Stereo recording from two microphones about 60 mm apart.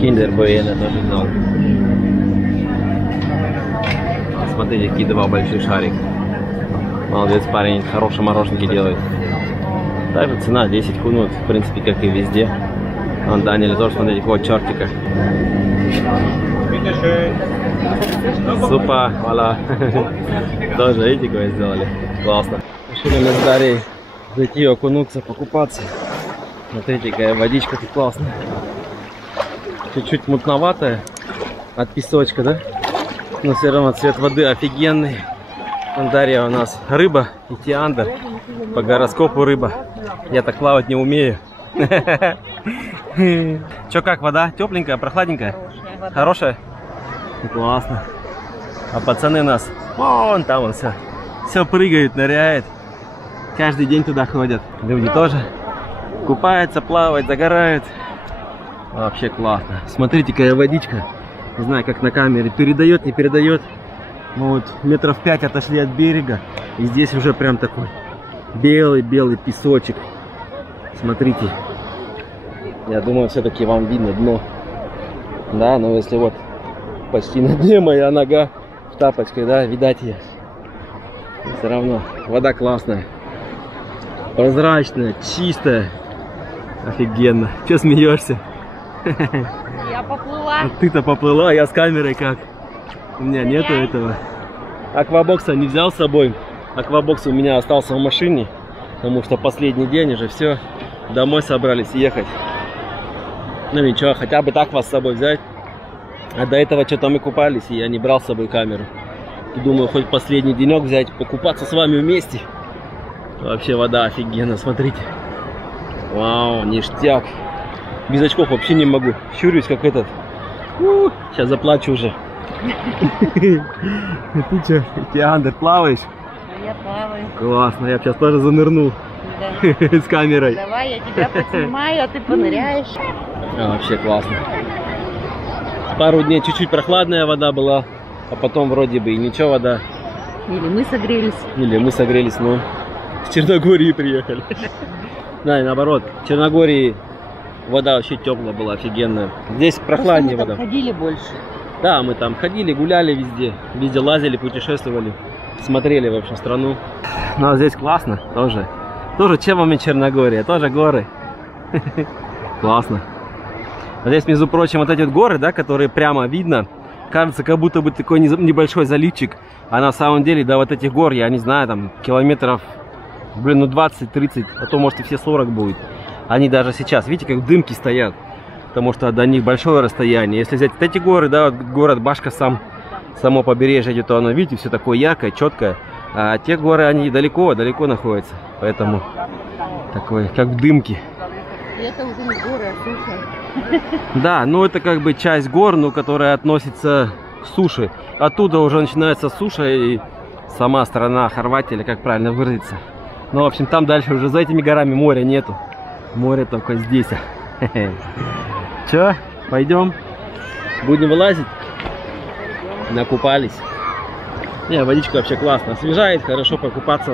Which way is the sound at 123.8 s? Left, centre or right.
Right.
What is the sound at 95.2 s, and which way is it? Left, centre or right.
Speech, centre.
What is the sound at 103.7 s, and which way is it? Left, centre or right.
Speech, centre.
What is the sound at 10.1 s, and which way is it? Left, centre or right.
Speech, centre.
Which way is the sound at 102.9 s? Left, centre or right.
Right.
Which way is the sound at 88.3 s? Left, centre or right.
Left.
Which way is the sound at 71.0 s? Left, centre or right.
Right.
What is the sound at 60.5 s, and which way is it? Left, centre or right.
Speech, right.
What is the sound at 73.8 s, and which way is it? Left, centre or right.
Speech, right.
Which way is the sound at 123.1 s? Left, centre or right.
Right.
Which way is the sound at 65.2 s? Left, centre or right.
Right.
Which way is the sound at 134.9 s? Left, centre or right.
Left.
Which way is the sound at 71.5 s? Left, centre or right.
Right.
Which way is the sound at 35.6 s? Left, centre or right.
Centre.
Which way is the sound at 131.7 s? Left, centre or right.
Centre.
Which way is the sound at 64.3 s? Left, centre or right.
Right.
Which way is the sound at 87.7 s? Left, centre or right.
Left.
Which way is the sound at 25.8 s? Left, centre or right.
Left.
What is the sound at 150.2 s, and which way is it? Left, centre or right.
Speech, left.